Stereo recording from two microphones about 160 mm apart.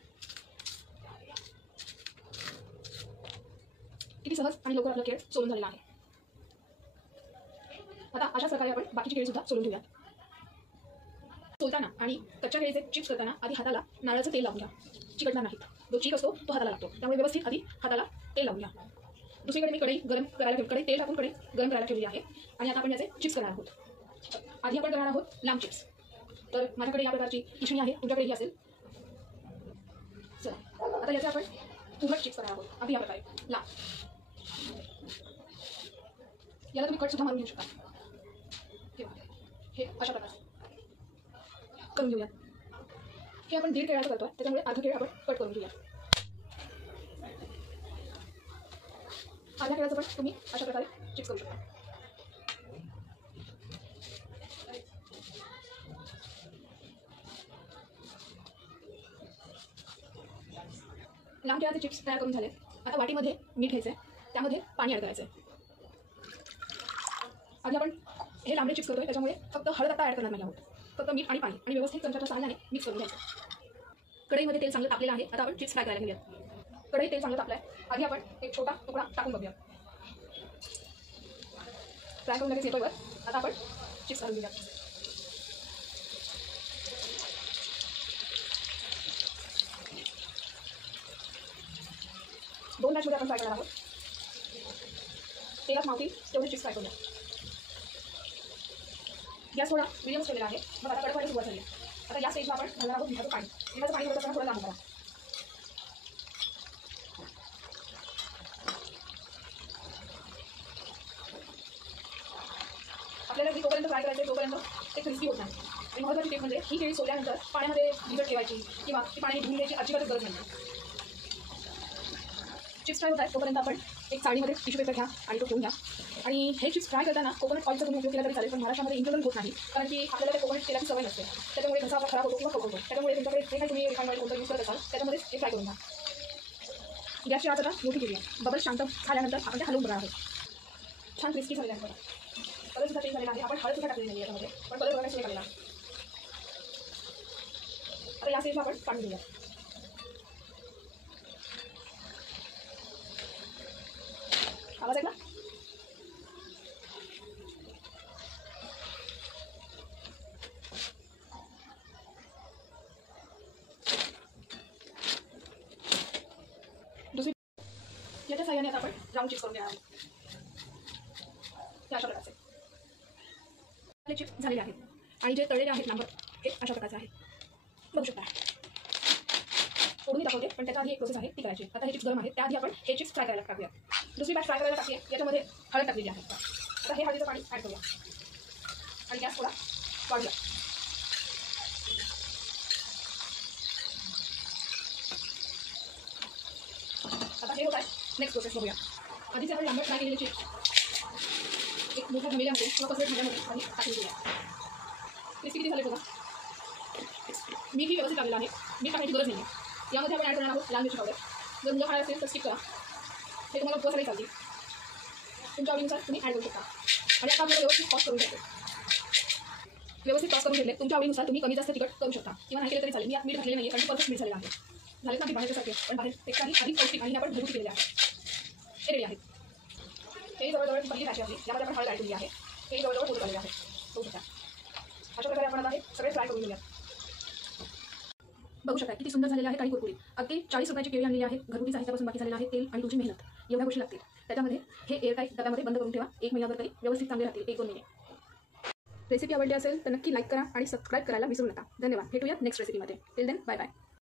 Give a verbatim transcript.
किती सहज आणि लवकर आपला खेळ सोडून झालेला आहे. आता अशाच प्रकारे आपण बाकीची केळी सुद्धा सोडून घेऊया. सोलताना आणि कच्च्या केळीचे चिप्स करताना आधी हाताला नारळाचं तेल लावून घ्या, चिकटणार नाहीत. जो चीक असतो तो हाताला लागतो, त्यामुळे व्यवस्थित आधी हाताला तेल लावून घ्या. दुसरीकडे मी कढई गरम करायला ठेव कढई तेल टाकून कढई गरम करायला ठेवली आहे आणि आता आपण याचे चिप्स करणार आहोत. आधी आपण करणार आहोत लांब चिप्स. तर माझ्याकडे या प्रकारची किशणी आहे, तुमच्याकडेही असेल. चला आता याचे आपण उभट चिप्स करणार आहोत. आधी या प्रकारे लांब. याला तुम्ही कट सुद्धा मारून घेऊ शकता. हे अशा प्रकारे करून घेऊया. हे आपण दीड केळाचं करतोय, त्याच्यामुळे अर्धा केळ आपण कट करून घेऊया. अर्ध्या केळाचं पण तुम्ही अशा प्रकारे चिप्स करू शकता. लांब केळाचे चिप्स तयार करून झाले. आता वाटीमध्ये मीठ घ्यायचं, त्यामध्ये पाणी ॲड करायचं. आधी आपण हे लांबडे चिप्स करतोय, त्याच्यामुळे फक्त हळद आता ॲड करणार नाही आहोत. फक्त मीठ आणि पाणी आणि व्यवस्थित चमच्याच्या सहाय्याने मिक्स करून घ्यायचं. कढईमध्ये तेल चांगलं तापलेलं आहे. आता आपण चिप्स फ्राय करायला घेऊया. कढई तेल चांगलं तापलं आहे. आधी आपण एक छोटा तुकडा टाकून बघूया. फ्राय करून लगेच येतोय वर. आता आपण चिप्स घालून घेऊया. दोन बॅचमध्ये आपण फ्राय करणार आहोत. तेलात मावतील तेवढे चिप्स फ्राय करूया. गॅस थोडा मिडियम ठेवलेला आहे. मग आता कडक व्हायला सुरुवात झाली. आता या स्टेजला आपण घालणार आहोत मिठाचं पाणी. मिठाचं पाणी घालत असताना थोडं लांब करा. आपल्याला जी तोपर्यंत फ्राय करायचं तोपर्यंत ते क्रिस्पी होत नाही. आणि महत्त्वाची टिप म्हणजे ही केळी सोडल्यानंतर पाण्यामध्ये भिजत ठेवायची किंवा ती पाण्याने धुवून घ्यायची अजिबातच गरज नाही. चिप्स फ्राय होत आहे तोपर्यंत आपण एक चाळीमध्ये टिश्यू पेपर घ्या आणि तो ठेवून घ्या. आणि हे चिप्स फ्राय करताना कोकोनट ऑइलचा तुम्ही उपयोग केला तरी चालेल, पण महाराष्ट्रामध्ये इंटरनल होत नाही, कारण की आपल्याला त्या कोकोनट तेलाची सवय नसते. त्याच्यामुळे घसा आपला खराब होतो किंवा खवखवतो. त्याच्यामुळे तुमच्याकडे जे काही तुम्ही रिफाइंड ऑइल कोणतं यूज करत असाल त्याच्यामध्ये हे फ्राय करून घ्या. गॅसची आग आता मोठी केली आहे. बबल शांत झाल्यानंतर आपण ते हलवून बघणार आहोत. छान क्रिस्पी झालेला आहे. कलर सुद्धा चेंज झालेला आहे. आपण हळद सुद्धा टाकलेली नाही याच्यामध्ये, पण कलर बघायला सुरू झालेला. आता या स्टेजला आपण काढून घेऊया. आवाज ऐकला? दुसरी याच्या साह्याने आता आपण राऊंड चिप्स करून घेणार आहोत. अशा प्रकारचे आपले चिप्स झालेले आहेत आणि जे तळलेले आहेत लांबट हे अशा प्रकारचे आहेत. बघू शकता. फोडून दाखवते, पण त्याच्या आधी एक प्रोसेस आहे ती करायची. आता हे चिप्स गरम आहेत, त्याआधी आपण हे चिप्स फ्राय करायला टाकूया. दुसरी बॅच फ्राय करायला टाकूया. याच्यामध्ये हळद टाकलेली आहे. आता हे हळदीचं पाणी ॲड करूया आणि गॅस थोडा वाढूया. आता हे होत आहे. नेक्स्ट प्रोसेस बघूया. आधीचे आपण लांबट फ्राय केलेले चिप्स एक मोठ्या घमेल्यामध्ये किंवा पसरट भांड्यामध्ये आणि टाकून घेऊया. क्रिस्पी किती झाले बघा. मीठही व्यवस्थित टाकलेलं आहे. मीठ टाकण्याची गरज नाही आहे. यामध्ये आपण ॲड करणार आहोत लाल मिरची पावडर. जर मुलं खायला असेल तर स्किप करा. हे तुम्हाला उपवासालाही चालतील. तुमच्या आवडीनुसार तुम्ही ॲड करू शकता. आणि आता आपल्याला व्यवस्थित टॉस करून घ्यायचे. व्यवस्थित टॉस करून घेतले. तुमच्या आवडीनुसार तुम्ही कमी जास्त तिखट करू शकता किंवा नाही केलं तरी चालेल. मी यात मीठ घातलेलं नाही आहे, कारण परफेक्ट मीठ झालेलं आहे. झाले ना ते बाहेरच्यासारखे, पण बाहेरपेक्षाही अधिक पौष्टिक आणि आपण घरगुती केलेले आहे. हे रेडी आहेत. हे जवळजवळ पहिली भाजी आहे. यामध्ये आपण हळद ॲड केली आहे. हे जवळजवळ होत आलेले आहे. बघू शकता. अशा प्रकारे आपण आता हे सगळे फ्राय करून घेऊया. बघू शकता किती सुंदर झालेले आहेत आणि कुरकुरीत. अगदी चाळीस रुपयाची केळी आणलेली आहे. घरगुती साहित्यापासून बाकी झालेला आहे. तेल आणि तुमची मेहनत एवढ्या गोष्टी लागतील. त्याच्यामध्ये हे एअरटाईट डब्यामध्ये बंद करून ठेवा. एक महिन्याभर तरी व्यवस्थित चांगले राहतील. एक दोन महिने. रेसिपी आवडली असेल तर नक्की लाईक करा आणि सबस्क्राईब करायला विसरू नका. धन्यवाद. भेटूया next रेसिपीमध्ये. Till then bye bye.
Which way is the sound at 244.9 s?
5° right (ahead or behind).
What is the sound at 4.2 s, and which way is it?
Speech, 40° right (ahead or behind).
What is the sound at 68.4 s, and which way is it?
A woman's voice, 45° right (ahead or behind).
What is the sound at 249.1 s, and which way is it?
A woman's voice, 20° left (ahead or behind).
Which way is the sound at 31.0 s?
30° right (ahead or behind).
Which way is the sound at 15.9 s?
45° right (ahead or behind).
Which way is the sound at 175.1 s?
55° right (ahead or behind).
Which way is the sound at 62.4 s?
45° right (ahead or behind).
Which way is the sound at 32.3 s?
40° right (ahead or behind).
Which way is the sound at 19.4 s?
50° right (ahead or behind).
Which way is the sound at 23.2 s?
40° right (ahead or behind).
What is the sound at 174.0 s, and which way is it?
A woman's voice, 70° right (ahead or behind).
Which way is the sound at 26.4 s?
40° right (ahead or behind).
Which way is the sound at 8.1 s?
40° right (ahead or behind).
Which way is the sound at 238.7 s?
Centre (ahead or behind).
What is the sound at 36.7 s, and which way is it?
A woman's voice, 40° right (ahead or behind).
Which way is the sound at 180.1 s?
40° right (ahead or behind).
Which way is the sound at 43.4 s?
40° right (ahead or behind).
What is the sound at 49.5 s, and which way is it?
A woman's voice, 30° right (ahead or behind).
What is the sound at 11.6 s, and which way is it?
A woman's voice, 50° right (ahead or behind).